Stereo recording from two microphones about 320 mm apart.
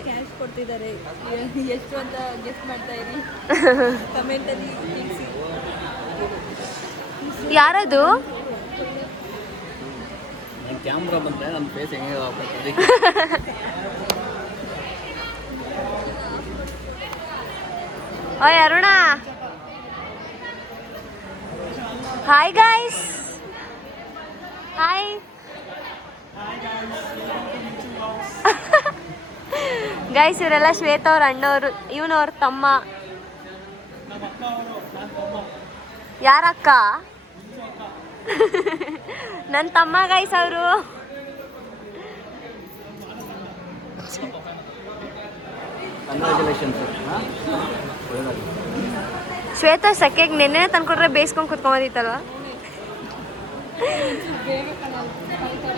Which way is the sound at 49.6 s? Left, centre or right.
Centre.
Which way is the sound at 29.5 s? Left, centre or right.
Centre.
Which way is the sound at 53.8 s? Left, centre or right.
Centre.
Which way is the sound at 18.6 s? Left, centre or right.
Centre.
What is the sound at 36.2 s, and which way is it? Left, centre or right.
A woman's voice, centre.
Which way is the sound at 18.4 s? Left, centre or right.
Centre.